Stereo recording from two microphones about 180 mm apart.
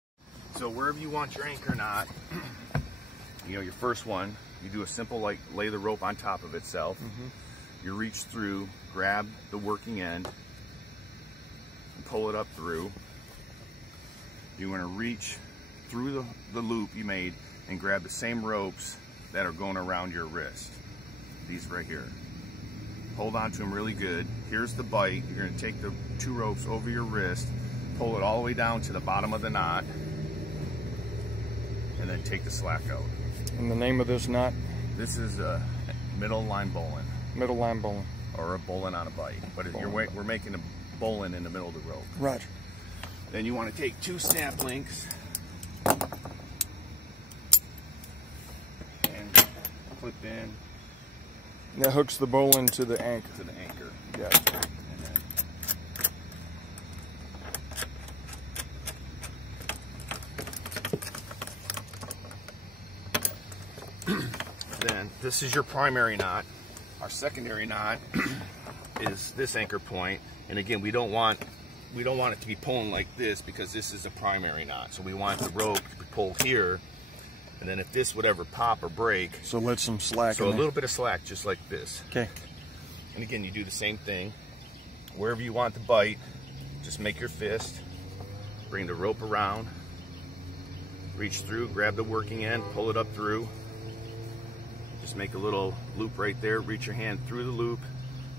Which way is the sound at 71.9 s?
50° right (ahead or behind).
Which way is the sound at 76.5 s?
35° right (ahead or behind).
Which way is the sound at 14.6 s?
10° left (ahead or behind).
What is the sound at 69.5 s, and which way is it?
Speech, 10° left (ahead or behind).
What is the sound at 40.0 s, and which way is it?
Speech, 5° left (ahead or behind).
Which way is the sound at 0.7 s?
10° left (ahead or behind).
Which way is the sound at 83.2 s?
55° right (ahead or behind).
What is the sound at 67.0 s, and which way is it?
Speech, 15° right (ahead or behind).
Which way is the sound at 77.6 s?
50° right (ahead or behind).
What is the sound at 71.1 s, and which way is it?
Speech, 10° right (ahead or behind).